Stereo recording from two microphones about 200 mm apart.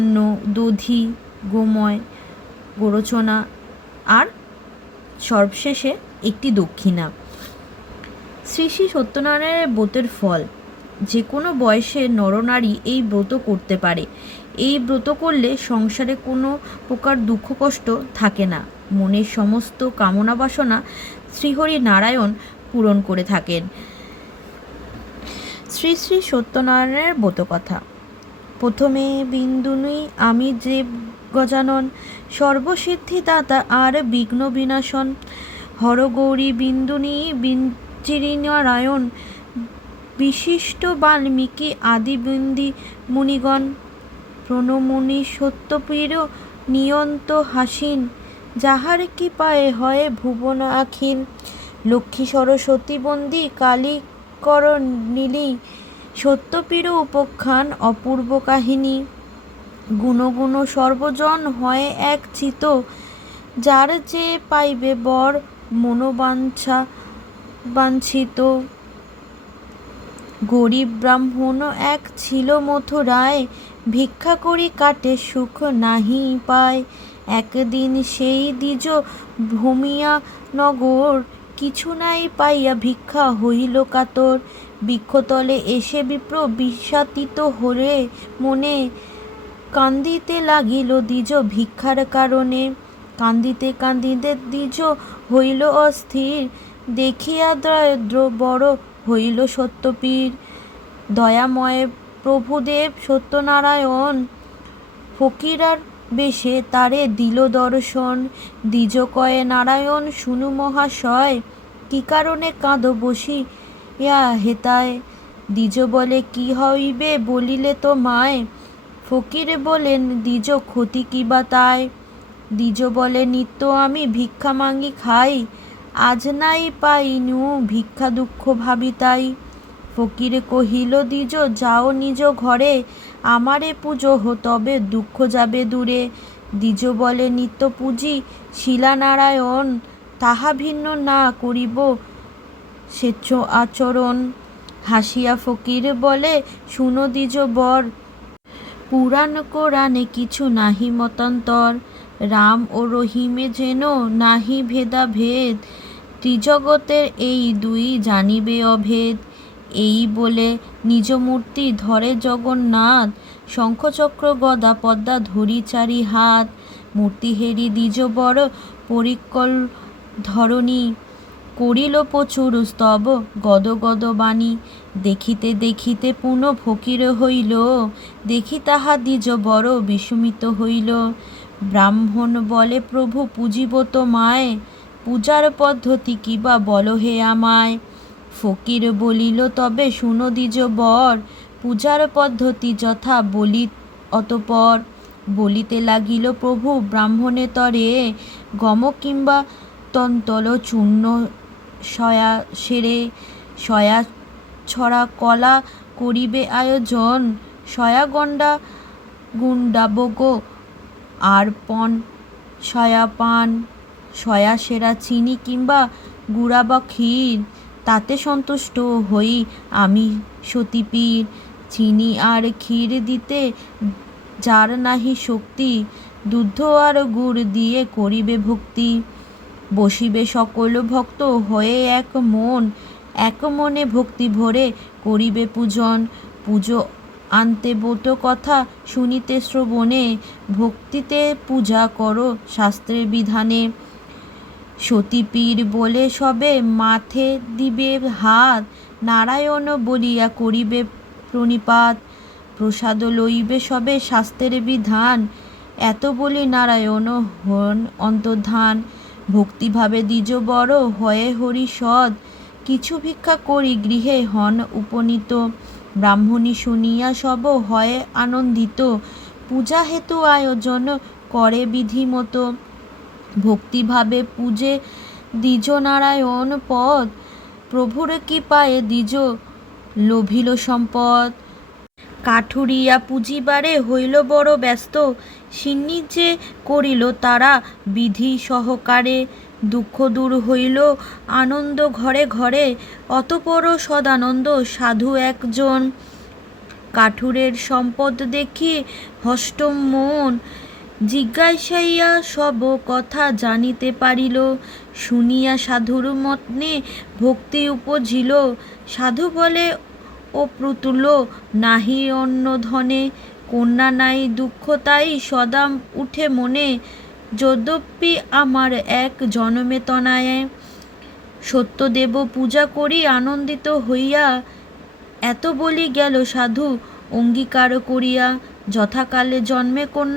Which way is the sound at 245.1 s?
15° left (ahead or behind).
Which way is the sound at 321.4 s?
5° left (ahead or behind).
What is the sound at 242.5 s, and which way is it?
Speech, 15° left (ahead or behind).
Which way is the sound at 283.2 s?
5° left (ahead or behind).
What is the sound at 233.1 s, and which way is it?
Speech, 20° left (ahead or behind).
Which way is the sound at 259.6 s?
15° left (ahead or behind).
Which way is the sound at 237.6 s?
15° left (ahead or behind).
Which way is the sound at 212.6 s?
15° left (ahead or behind).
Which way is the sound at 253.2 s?
15° left (ahead or behind).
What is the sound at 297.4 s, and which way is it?
Speech, 5° left (ahead or behind).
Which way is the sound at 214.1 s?
15° left (ahead or behind).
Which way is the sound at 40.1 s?
10° left (ahead or behind).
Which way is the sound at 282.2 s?
5° left (ahead or behind).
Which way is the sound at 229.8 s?
15° left (ahead or behind).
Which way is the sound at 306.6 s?
5° left (ahead or behind).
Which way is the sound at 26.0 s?
20° left (ahead or behind).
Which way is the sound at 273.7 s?
20° left (ahead or behind).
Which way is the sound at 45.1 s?
10° left (ahead or behind).